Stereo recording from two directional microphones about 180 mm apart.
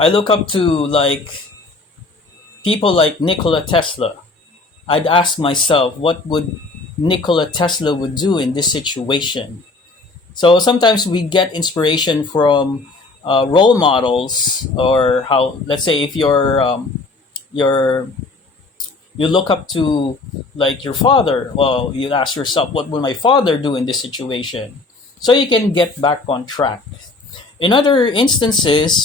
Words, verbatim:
I look up to like people like Nikola Tesla. I'd ask myself, what would Nikola Tesla would do in this situation? So sometimes we get inspiration from uh, role models, or how, let's say, if you're um, you're you look up to like your father. Well, you ask yourself, what would my father do in this situation? So you can get back on track. In other instances,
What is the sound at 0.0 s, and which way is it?
Speech, 30° left (ahead or behind).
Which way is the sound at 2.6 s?
30° left (ahead or behind).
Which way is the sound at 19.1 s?
25° left (ahead or behind).